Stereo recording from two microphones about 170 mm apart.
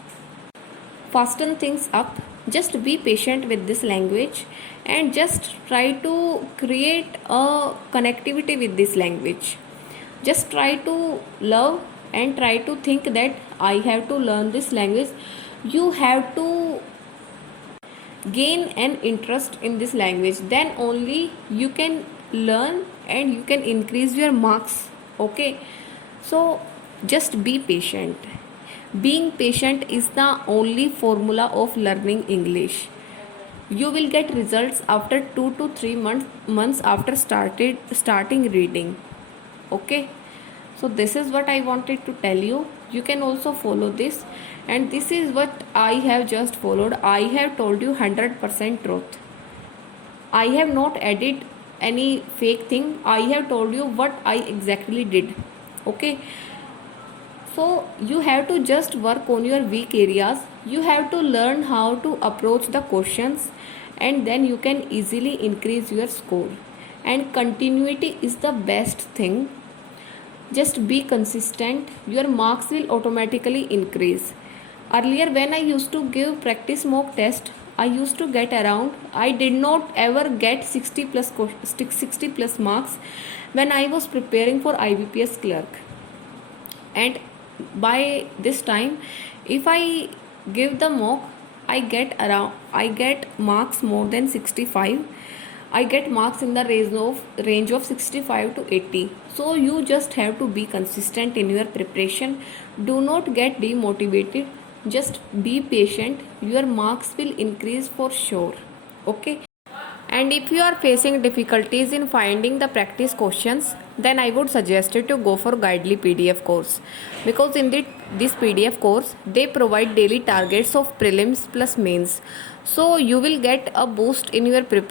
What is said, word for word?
fasten things up. Just be patient with this language and just try to create a connectivity with this language. Just try to love and try to think that I have to learn this language. You have to gain an interest in this language, then only you can learn and you can increase your marks. Okay, so just be patient. Being patient is the only formula of learning English. You will get results after two to three months months after started starting reading. Okay, so this is what I wanted to tell you. You can also follow this, and this is what I have just followed. I have told you one hundred percent truth. I have not added any fake thing. I have told you what I exactly did. Okay, so you have to just work on your weak areas. You have to learn how to approach the questions, and then you can easily increase your score. And continuity is the best thing. Just be consistent. Your marks will automatically increase. Earlier when I used to give practice mock test, I used to get around, I did not ever get sixty plus sixty plus marks when I was preparing for I B P S clerk. And by this time, if I give the mock, I get around I get marks more than sixty-five. I get marks in the range of range of sixty-five to eighty. So you just have to be consistent in your preparation. Do not get demotivated. Just be patient. Your marks will increase for sure. Okay. And if you are facing difficulties in finding the practice questions, then I would suggest you to go for Guidely P D F course, because in the, this P D F course they provide daily targets of prelims plus mains. So you will get a boost in your preparation.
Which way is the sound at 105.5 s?
40° left (ahead or behind).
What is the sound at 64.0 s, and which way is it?
A woman's voice, 35° left (ahead or behind).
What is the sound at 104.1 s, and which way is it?
Speech, 40° left (ahead or behind).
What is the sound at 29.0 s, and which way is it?
A woman's voice, 45° left (ahead or behind).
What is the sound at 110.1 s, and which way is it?
A woman's voice, 55° left (ahead or behind).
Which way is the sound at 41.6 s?
40° left (ahead or behind).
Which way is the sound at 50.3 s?
40° left (ahead or behind).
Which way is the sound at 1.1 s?
40° left (ahead or behind).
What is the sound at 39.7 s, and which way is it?
A woman's voice, 45° left (ahead or behind).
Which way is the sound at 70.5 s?
40° left (ahead or behind).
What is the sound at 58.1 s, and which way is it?
A woman's voice, 45° left (ahead or behind).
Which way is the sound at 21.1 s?
35° left (ahead or behind).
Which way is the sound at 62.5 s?
45° left (ahead or behind).